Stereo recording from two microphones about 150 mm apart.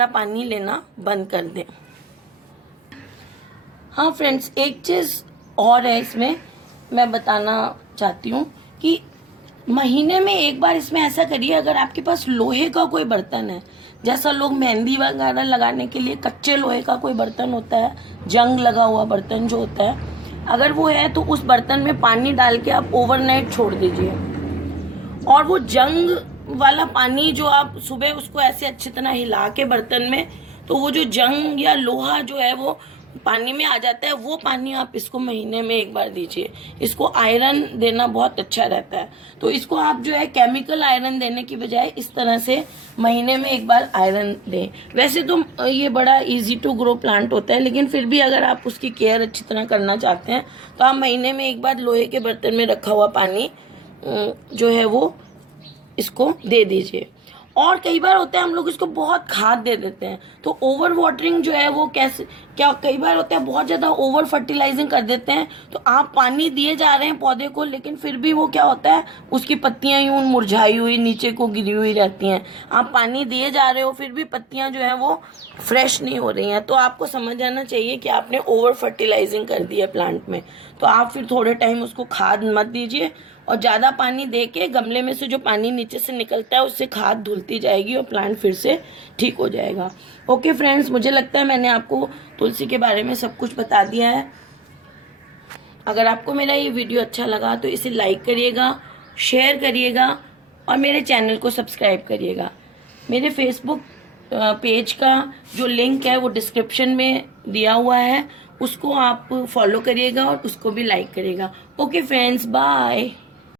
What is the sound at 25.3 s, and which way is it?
A woman's voice, 30° right (ahead or behind).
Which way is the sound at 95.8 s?
35° right (ahead or behind).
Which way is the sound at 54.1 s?
25° right (ahead or behind).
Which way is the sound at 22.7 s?
30° right (ahead or behind).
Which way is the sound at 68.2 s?
30° right (ahead or behind).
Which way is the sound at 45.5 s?
35° right (ahead or behind).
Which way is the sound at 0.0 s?
40° right (ahead or behind).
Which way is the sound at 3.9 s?
30° right (ahead or behind).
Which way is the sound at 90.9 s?
30° right (ahead or behind).